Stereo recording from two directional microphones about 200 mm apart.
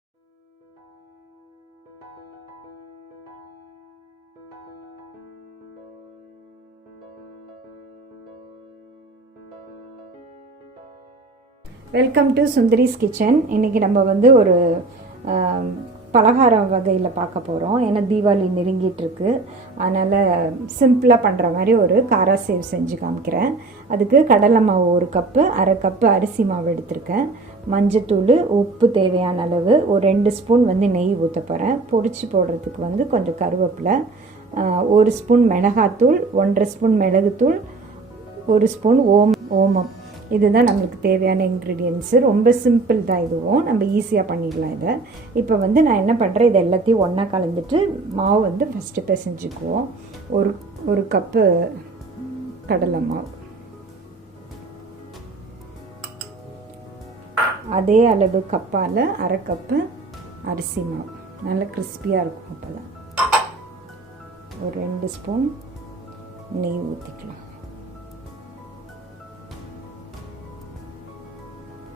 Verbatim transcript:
Welcome to Sundari's kitchen. இன்றைக்கி நம்ம வந்து ஒரு பலகார வகையில் பார்க்க போகிறோம். ஏன்னா தீபாவளி நெருங்கிட்டுருக்கு, அதனால் சிம்பிளாக பண்ணுற மாதிரி ஒரு காரா சேவ் செஞ்சு காமிக்கிறேன். அதுக்கு கடலை மாவு ஒரு கப்பு, அரை கப்பு அரிசி மாவு எடுத்திருக்கேன், மஞ்சத்தூள், உப்பு தேவையான அளவு, ஒரு ரெண்டு ஸ்பூன் வந்து நெய் ஊற்ற போகிறேன். பொரிச்சு போடுறதுக்கு வந்து கொஞ்சம் கருவேப்பிலை, ஒரு ஸ்பூன் மிளகாத்தூள், ஒன்றரை ஸ்பூன் மிளகுத்தூள், ஒரு ஸ்பூன் ஓம் ஓமம் இதுதான் நம்மளுக்கு தேவையான இன்க்ரீடியன்ட்ஸு. ரொம்ப சிம்பிள் தான் இதுவும், நம்ம ஈஸியாக பண்ணிடலாம் இதை. இப்போ வந்து நான் என்ன பண்ணுறேன், இது எல்லாத்தையும் ஒன்றா கலந்துட்டு மாவு வந்து ஃபஸ்ட்டு பிசைஞ்சுக்குவோம். ஒரு ஒரு கப்பு கடலை மாவு, அதே அளவு கப்பால் அரை கப்பு அரிசி மாவு, நல்லா கிறிஸ்பியாக இருக்கும். அப்போ தான் ஒரு ரெண்டு ஸ்பூன் நெய் ஊற்றிக்கலாம்.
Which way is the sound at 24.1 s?
45° right (ahead or behind).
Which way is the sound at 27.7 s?
35° right (ahead or behind).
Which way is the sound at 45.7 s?
40° right (ahead or behind).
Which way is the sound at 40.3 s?
45° right (ahead or behind).